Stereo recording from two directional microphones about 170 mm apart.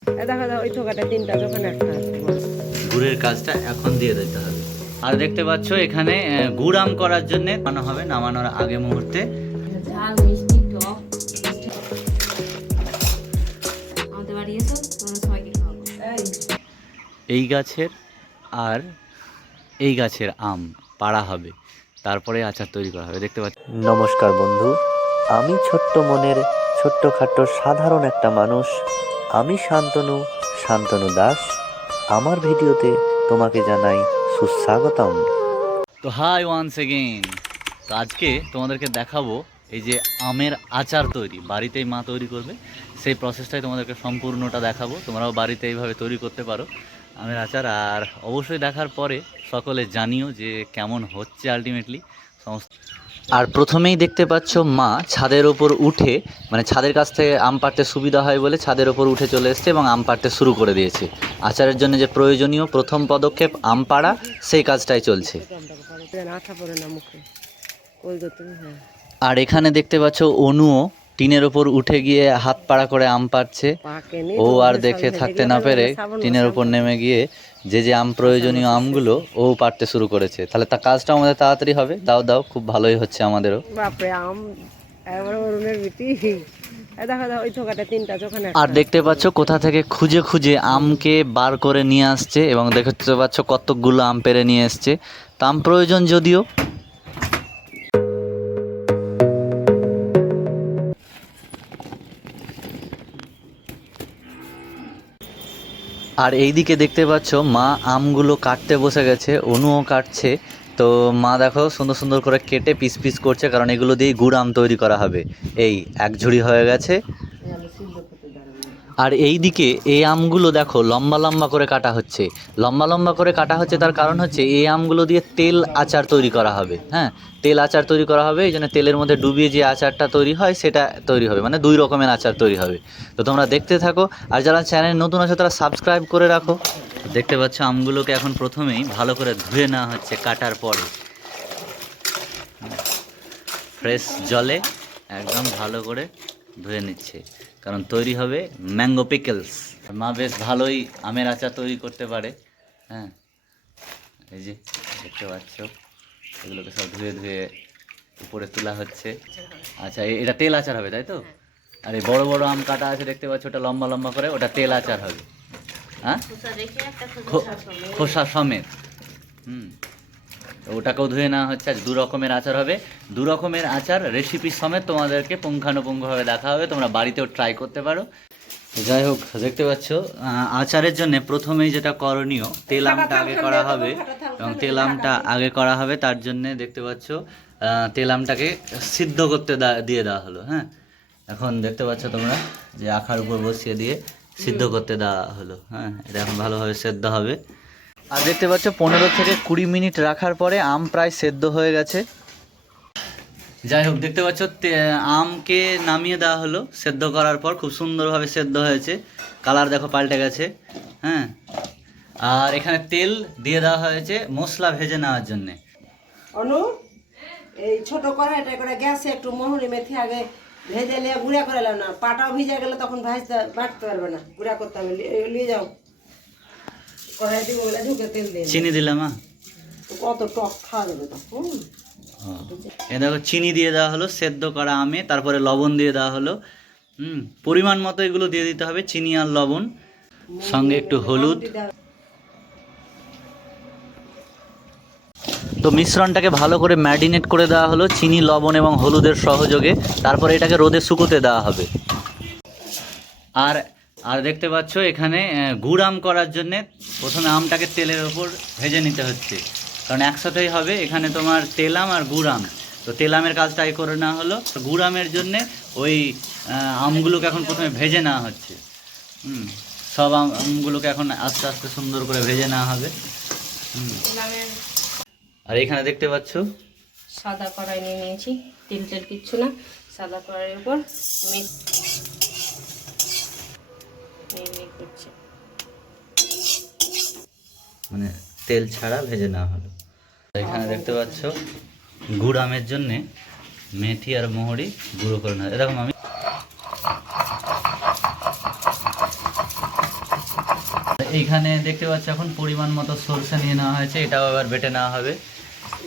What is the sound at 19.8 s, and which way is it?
Speech, centre (ahead or behind).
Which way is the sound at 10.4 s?
Centre (ahead or behind).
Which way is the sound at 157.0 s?
15° right (ahead or behind).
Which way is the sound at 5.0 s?
5° left (ahead or behind).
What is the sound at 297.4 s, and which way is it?
Dog, 10° left (ahead or behind).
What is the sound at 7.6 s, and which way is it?
Speech, 10° right (ahead or behind).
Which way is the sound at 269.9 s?
5° left (ahead or behind).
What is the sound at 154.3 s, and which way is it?
Speech, 5° right (ahead or behind).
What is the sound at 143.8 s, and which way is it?
Speech, 5° left (ahead or behind).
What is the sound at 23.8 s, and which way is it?
Speech, centre (ahead or behind).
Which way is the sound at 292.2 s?
5° left (ahead or behind).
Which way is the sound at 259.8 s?
Centre (ahead or behind).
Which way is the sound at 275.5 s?
Centre (ahead or behind).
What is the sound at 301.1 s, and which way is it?
Speech, 15° right (ahead or behind).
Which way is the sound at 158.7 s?
5° right (ahead or behind).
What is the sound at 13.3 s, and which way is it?
Music, centre (ahead or behind).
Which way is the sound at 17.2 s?
Centre (ahead or behind).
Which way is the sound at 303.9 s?
5° left (ahead or behind).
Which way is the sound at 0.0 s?
5° left (ahead or behind).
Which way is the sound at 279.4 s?
10° right (ahead or behind).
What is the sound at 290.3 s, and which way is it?
Speech, 15° left (ahead or behind).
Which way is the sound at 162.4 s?
15° right (ahead or behind).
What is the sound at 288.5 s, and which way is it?
Speech, centre (ahead or behind).